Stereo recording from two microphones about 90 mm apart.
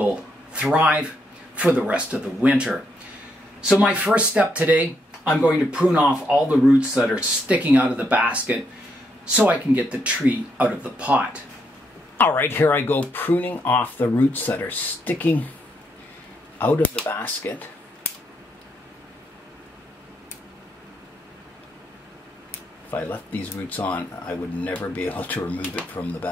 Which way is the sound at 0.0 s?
15° right (ahead or behind).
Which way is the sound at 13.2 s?
20° left (ahead or behind).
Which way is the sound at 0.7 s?
15° right (ahead or behind).